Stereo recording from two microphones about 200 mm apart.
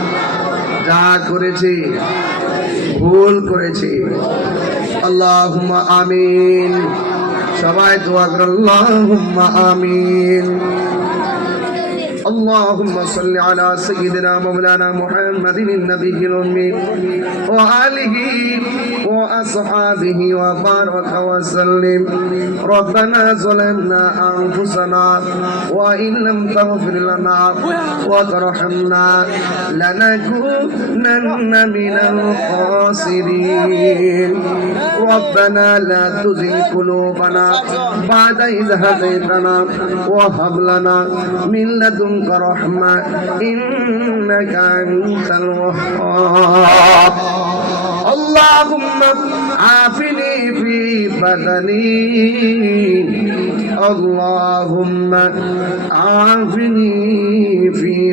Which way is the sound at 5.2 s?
45° right (ahead or behind).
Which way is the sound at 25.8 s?
45° right (ahead or behind).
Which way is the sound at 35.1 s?
45° right (ahead or behind).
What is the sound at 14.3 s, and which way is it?
Mantra, 45° right (ahead or behind).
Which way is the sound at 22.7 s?
45° right (ahead or behind).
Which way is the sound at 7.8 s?
50° right (ahead or behind).